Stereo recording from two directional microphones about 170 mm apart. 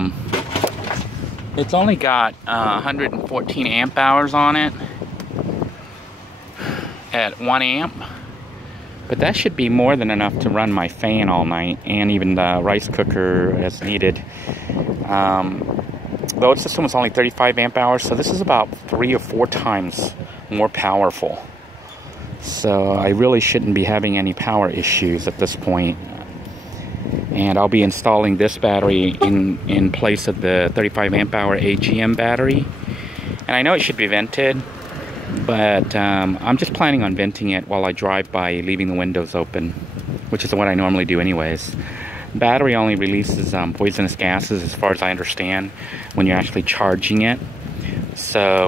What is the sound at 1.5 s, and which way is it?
Speech, 30° left (ahead or behind).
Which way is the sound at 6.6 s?
Centre (ahead or behind).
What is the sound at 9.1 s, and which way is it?
Speech, 5° right (ahead or behind).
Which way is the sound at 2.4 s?
5° right (ahead or behind).